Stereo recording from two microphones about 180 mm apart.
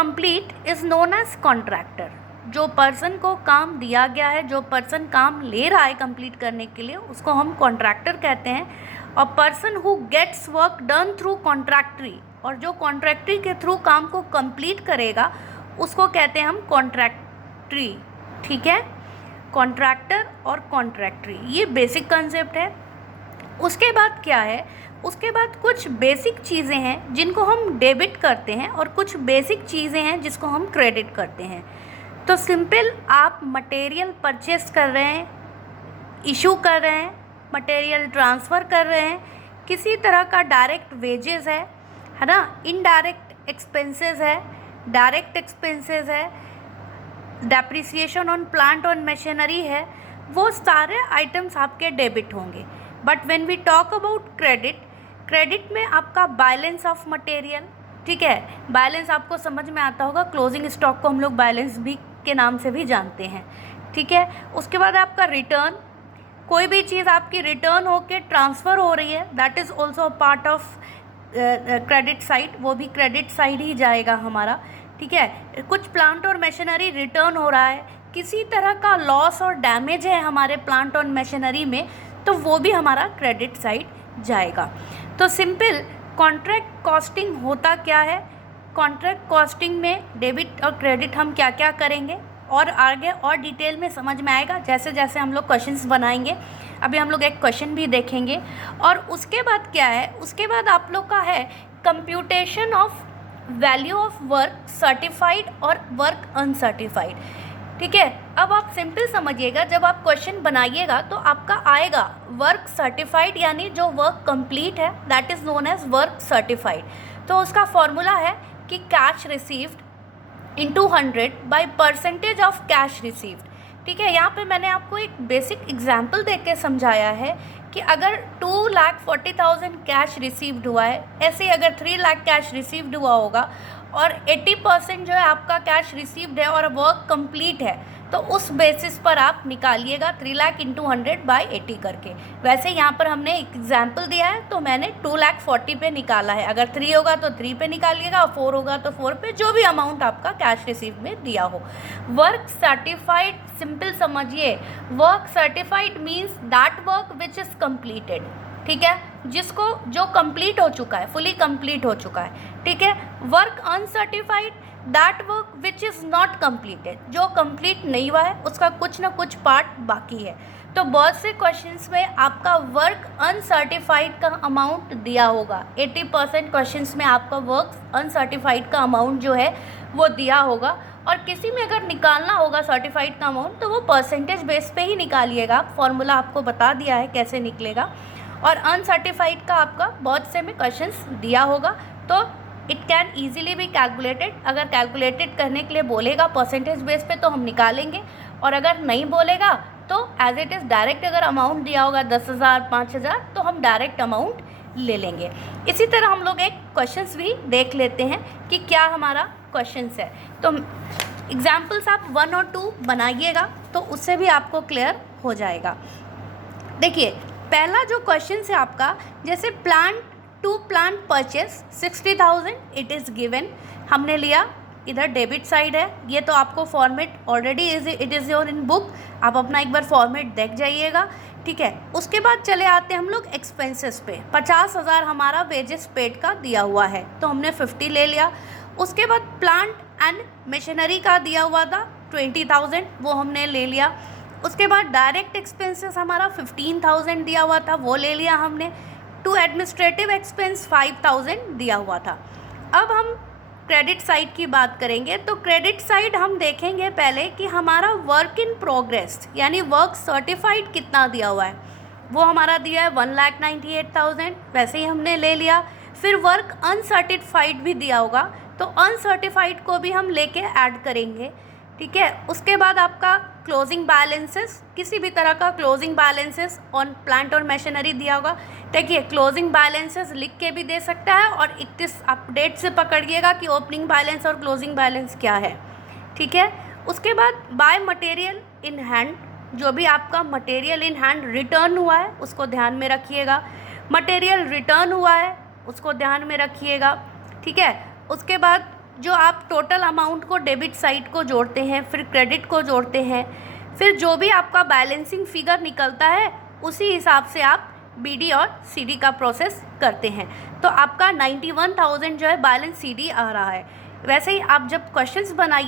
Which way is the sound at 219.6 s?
10° right (ahead or behind).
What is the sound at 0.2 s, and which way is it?
A woman's voice, 10° right (ahead or behind).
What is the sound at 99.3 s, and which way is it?
A woman's voice, centre (ahead or behind).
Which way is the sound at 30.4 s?
30° right (ahead or behind).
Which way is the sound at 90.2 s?
5° right (ahead or behind).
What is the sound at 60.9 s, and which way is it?
A woman's voice, 35° right (ahead or behind).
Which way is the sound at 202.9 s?
5° right (ahead or behind).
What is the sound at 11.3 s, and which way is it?
A woman's voice, 10° right (ahead or behind).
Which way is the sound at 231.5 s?
15° right (ahead or behind).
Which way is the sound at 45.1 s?
15° right (ahead or behind).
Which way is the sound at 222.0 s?
15° right (ahead or behind).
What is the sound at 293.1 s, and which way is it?
A woman's voice, 10° right (ahead or behind).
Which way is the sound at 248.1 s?
5° right (ahead or behind).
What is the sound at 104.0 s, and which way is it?
A woman's voice, 5° right (ahead or behind).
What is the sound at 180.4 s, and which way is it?
A woman's voice, 10° right (ahead or behind).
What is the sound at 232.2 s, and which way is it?
A woman's voice, 5° right (ahead or behind).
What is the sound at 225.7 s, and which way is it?
A woman's voice, 15° right (ahead or behind).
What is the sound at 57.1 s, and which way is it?
A woman's voice, 10° right (ahead or behind).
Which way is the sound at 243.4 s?
5° right (ahead or behind).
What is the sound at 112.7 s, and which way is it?
A woman's voice, 10° right (ahead or behind).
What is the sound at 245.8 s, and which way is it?
A woman's voice, 15° right (ahead or behind).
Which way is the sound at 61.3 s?
10° right (ahead or behind).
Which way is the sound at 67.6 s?
10° right (ahead or behind).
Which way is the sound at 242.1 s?
10° right (ahead or behind).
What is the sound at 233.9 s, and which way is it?
A woman's voice, 15° right (ahead or behind).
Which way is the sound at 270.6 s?
10° right (ahead or behind).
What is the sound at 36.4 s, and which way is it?
A woman's voice, 10° right (ahead or behind).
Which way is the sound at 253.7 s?
10° right (ahead or behind).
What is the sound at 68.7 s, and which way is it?
A woman's voice, 10° right (ahead or behind).